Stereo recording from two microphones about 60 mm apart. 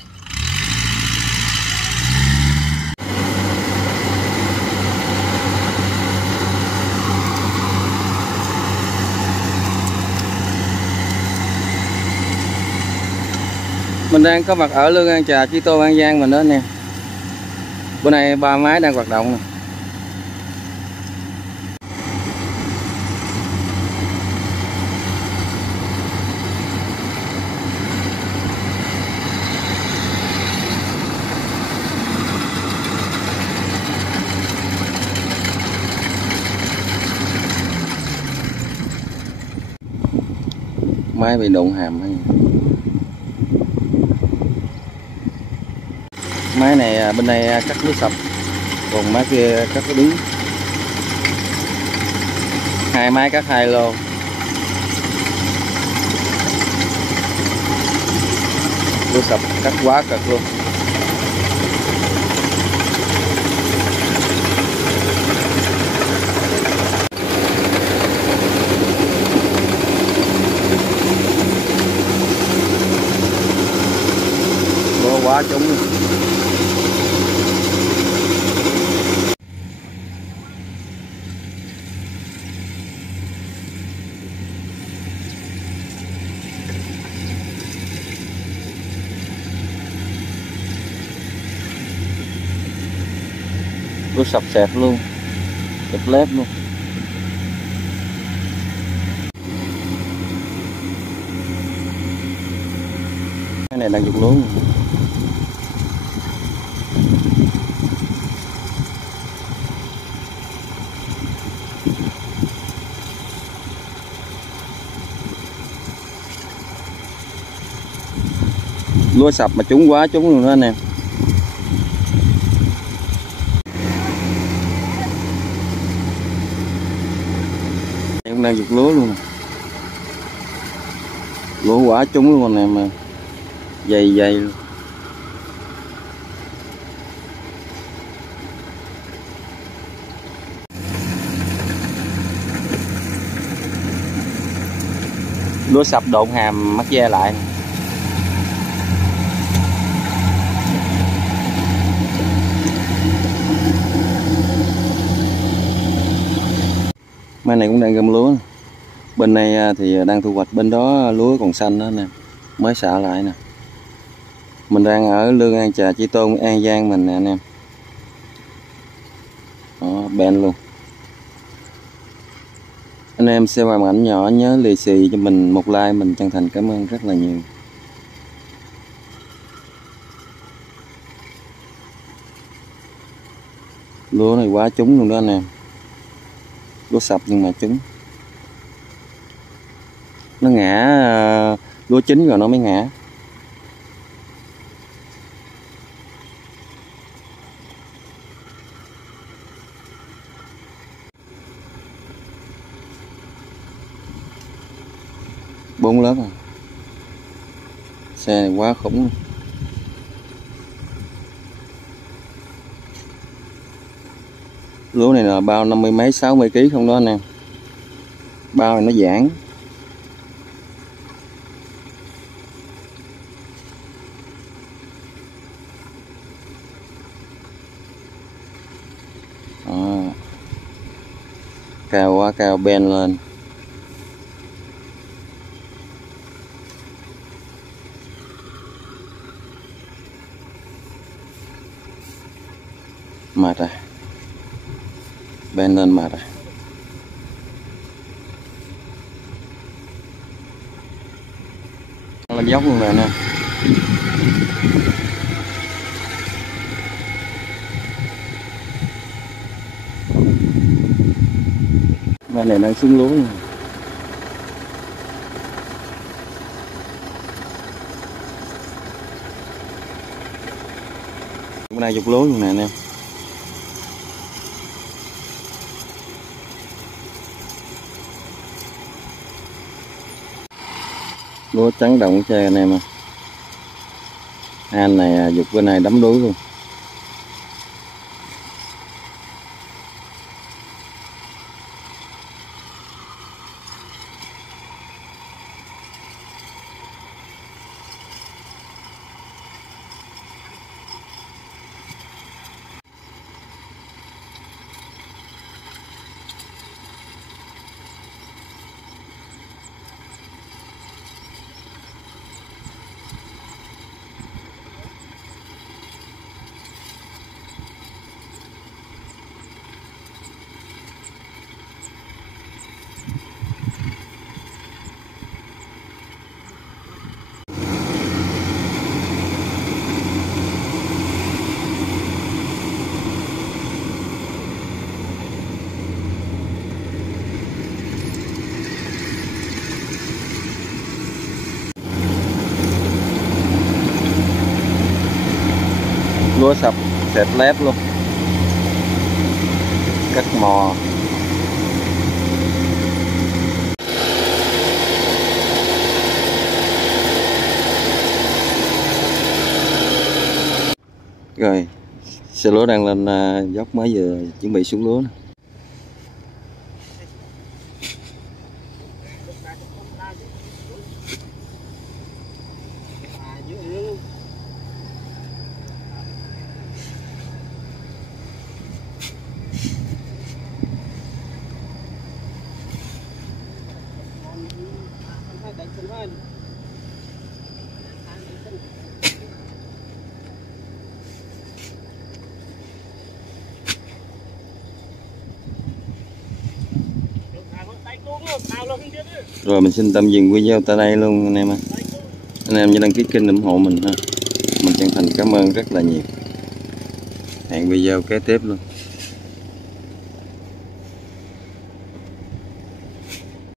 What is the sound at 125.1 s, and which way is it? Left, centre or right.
Vehicle, centre.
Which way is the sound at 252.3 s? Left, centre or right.
Right.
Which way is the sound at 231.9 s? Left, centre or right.
Right.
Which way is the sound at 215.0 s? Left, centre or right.
Right.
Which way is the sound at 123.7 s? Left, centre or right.
Right.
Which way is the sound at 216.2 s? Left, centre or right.
Centre.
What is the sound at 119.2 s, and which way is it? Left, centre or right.
Speech, right.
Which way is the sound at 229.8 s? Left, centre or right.
Right.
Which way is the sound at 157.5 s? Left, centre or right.
Right.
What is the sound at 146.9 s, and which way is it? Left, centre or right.
Speech, right.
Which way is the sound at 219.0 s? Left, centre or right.
Right.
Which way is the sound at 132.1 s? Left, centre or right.
Right.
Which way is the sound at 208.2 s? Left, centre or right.
Right.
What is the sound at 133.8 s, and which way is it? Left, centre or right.
Speech, right.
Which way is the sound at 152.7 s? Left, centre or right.
Left.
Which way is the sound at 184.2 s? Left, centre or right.
Right.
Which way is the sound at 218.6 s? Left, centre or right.
Right.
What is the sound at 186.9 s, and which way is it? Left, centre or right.
Speech, right.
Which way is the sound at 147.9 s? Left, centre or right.
Right.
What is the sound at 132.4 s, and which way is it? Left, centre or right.
Speech, right.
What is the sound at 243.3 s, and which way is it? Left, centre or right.
Speech, right.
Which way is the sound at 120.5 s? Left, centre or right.
Right.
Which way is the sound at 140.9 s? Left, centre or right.
Right.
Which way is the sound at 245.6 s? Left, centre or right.
Right.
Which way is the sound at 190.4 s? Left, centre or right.
Right.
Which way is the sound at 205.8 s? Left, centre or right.
Right.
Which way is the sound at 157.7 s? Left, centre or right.
Right.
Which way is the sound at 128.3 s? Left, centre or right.
Right.